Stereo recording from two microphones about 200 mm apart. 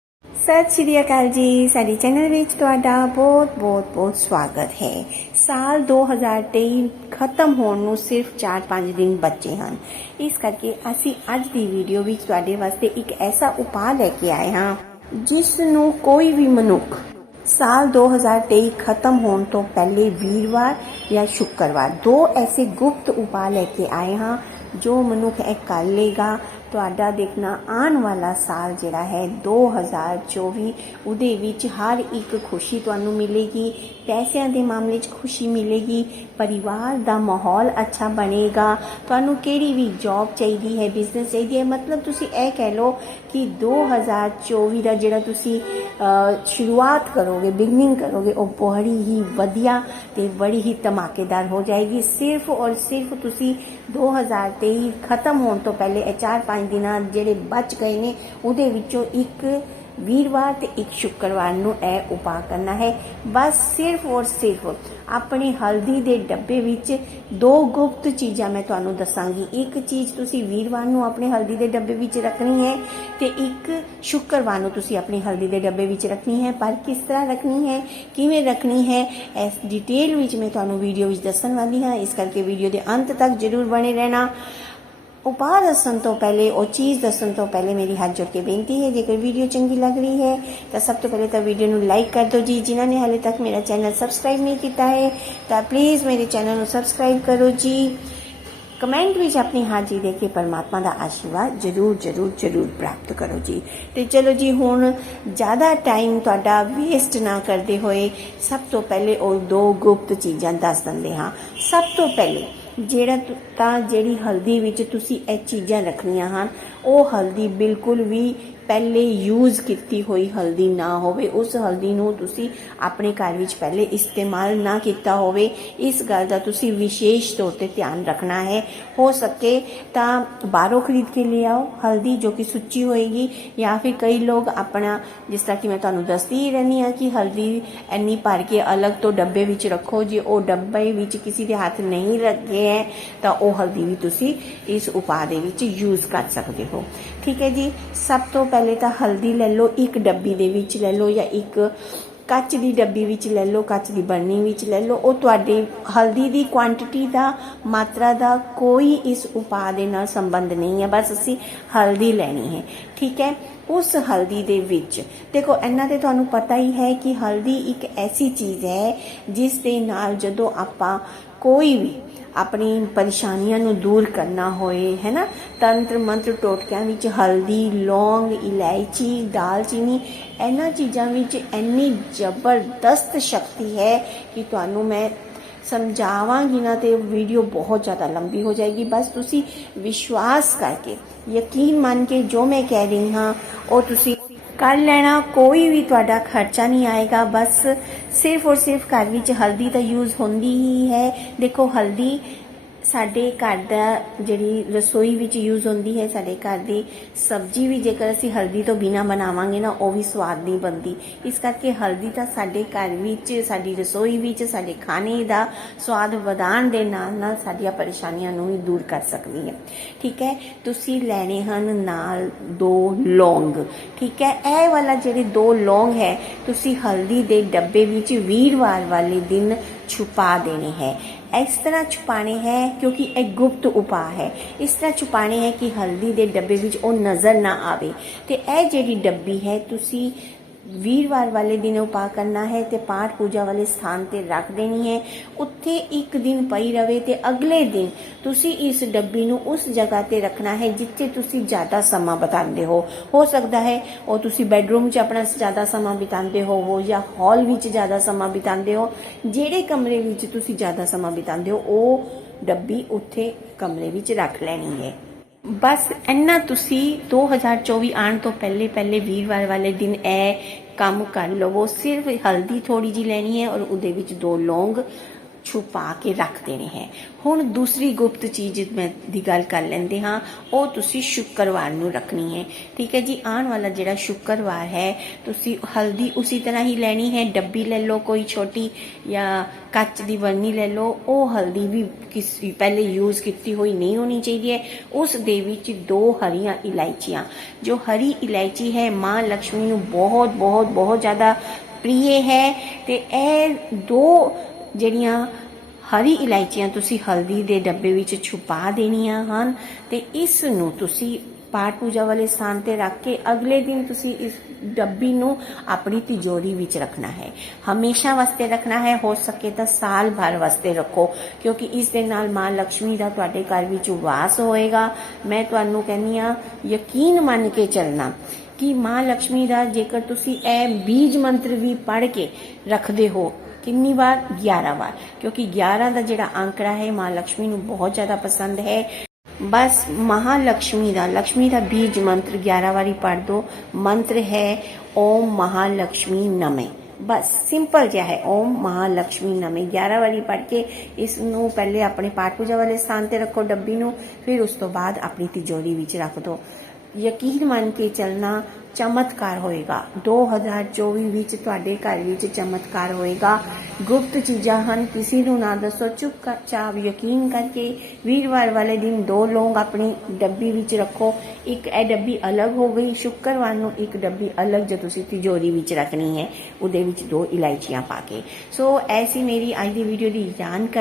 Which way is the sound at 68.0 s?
5° left (ahead or behind).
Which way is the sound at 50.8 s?
10° left (ahead or behind).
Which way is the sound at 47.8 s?
5° left (ahead or behind).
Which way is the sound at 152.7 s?
Centre (ahead or behind).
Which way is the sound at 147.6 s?
Centre (ahead or behind).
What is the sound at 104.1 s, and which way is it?
A woman's voice, centre (ahead or behind).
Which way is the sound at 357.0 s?
10° right (ahead or behind).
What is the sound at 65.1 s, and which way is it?
A woman's voice, 5° left (ahead or behind).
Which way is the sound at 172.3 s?
Centre (ahead or behind).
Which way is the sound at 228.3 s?
15° right (ahead or behind).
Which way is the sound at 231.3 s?
Centre (ahead or behind).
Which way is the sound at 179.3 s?
Centre (ahead or behind).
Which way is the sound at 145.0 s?
Centre (ahead or behind).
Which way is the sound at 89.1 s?
5° left (ahead or behind).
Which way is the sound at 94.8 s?
10° left (ahead or behind).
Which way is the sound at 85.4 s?
5° left (ahead or behind).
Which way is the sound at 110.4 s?
5° left (ahead or behind).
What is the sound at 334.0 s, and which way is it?
A woman's voice, 5° right (ahead or behind).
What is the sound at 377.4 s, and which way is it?
A woman's voice, 5° right (ahead or behind).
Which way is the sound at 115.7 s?
10° left (ahead or behind).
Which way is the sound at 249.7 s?
10° right (ahead or behind).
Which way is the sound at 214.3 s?
Centre (ahead or behind).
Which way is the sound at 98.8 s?
10° left (ahead or behind).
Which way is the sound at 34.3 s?
5° left (ahead or behind).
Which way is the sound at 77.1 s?
10° left (ahead or behind).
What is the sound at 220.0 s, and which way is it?
A woman's voice, centre (ahead or behind).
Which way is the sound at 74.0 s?
Centre (ahead or behind).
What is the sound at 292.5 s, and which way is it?
Speech, centre (ahead or behind).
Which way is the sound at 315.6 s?
15° right (ahead or behind).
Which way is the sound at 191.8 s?
Centre (ahead or behind).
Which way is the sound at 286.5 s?
Centre (ahead or behind).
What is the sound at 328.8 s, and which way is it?
A woman's voice, 5° right (ahead or behind).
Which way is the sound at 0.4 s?
10° left (ahead or behind).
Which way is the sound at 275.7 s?
Centre (ahead or behind).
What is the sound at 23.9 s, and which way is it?
A woman's voice, 10° left (ahead or behind).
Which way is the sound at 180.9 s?
Centre (ahead or behind).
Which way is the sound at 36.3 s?
10° left (ahead or behind).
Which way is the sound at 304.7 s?
Centre (ahead or behind).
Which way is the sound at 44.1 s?
5° left (ahead or behind).